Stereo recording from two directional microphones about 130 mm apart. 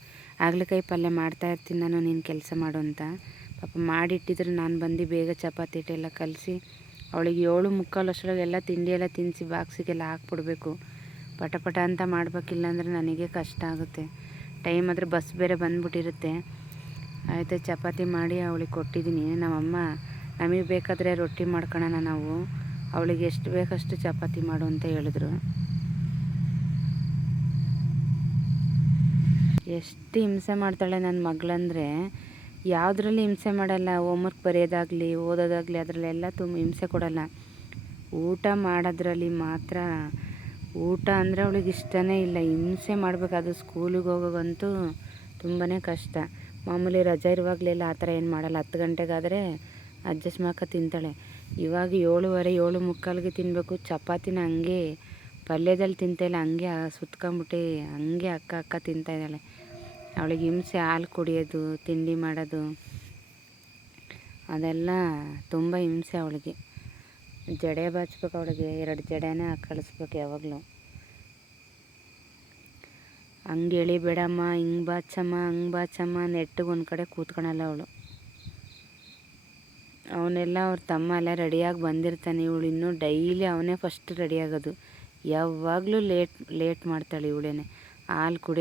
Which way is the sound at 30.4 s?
20° right (ahead or behind).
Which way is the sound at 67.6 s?
20° right (ahead or behind).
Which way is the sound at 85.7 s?
10° right (ahead or behind).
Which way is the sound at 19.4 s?
15° right (ahead or behind).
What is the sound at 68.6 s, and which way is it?
Speech, 20° right (ahead or behind).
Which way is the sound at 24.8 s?
5° right (ahead or behind).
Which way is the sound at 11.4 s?
Centre (ahead or behind).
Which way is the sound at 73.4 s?
20° right (ahead or behind).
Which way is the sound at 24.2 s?
15° right (ahead or behind).